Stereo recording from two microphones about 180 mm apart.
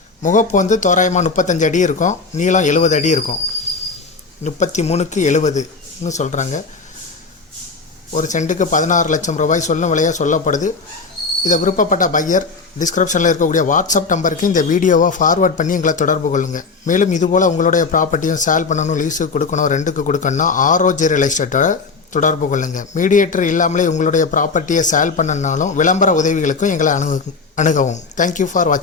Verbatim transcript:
முகப்பு வந்து தோராயமாக முப்பத்தஞ்சு அடி இருக்கும், நீளம் எழுபது அடி இருக்கும். முப்பத்தி மூணுக்கு எழுபதுன்னு சொல்கிறாங்க. ஒரு சென்ட்டுக்கு பதினாறு லட்சம் ரூபாய் சொல்லும் விலையாக சொல்லப்படுது. இதை விருப்பப்பட்ட பையர் டிஸ்கிரிப்ஷனில் இருக்கக்கூடிய வாட்ஸ்அப் நம்பருக்கு இந்த வீடியோவை ஃபார்வர்ட் பண்ணி எங்களை தொடர்பு கொள்ளுங்கள். மேலும் இதுபோல் உங்களுடைய ப்ராப்பர்ட்டியும் சேல் பண்ணணும், லீஸுக்கு கொடுக்கணும், ரெண்டுக்கு கொடுக்கணும்னா ஆர்ஓஜி ரியல் எஸ்டேட்டை தொடர்பு கொள்ளுங்கள். மீடியேட்டர் இல்லாமலே உங்களுடைய ப்ராப்பர்ட்டியை சேல் பண்ணனாலும் விளம்பர உதவிகளுக்கும் எங்களை அணு அணுகவும் தேங்க்யூ ஃபார் வாட்சிங்.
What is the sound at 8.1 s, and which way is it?
Speech, 45° left (ahead or behind).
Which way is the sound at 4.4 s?
40° left (ahead or behind).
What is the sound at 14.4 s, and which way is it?
Speech, 45° left (ahead or behind).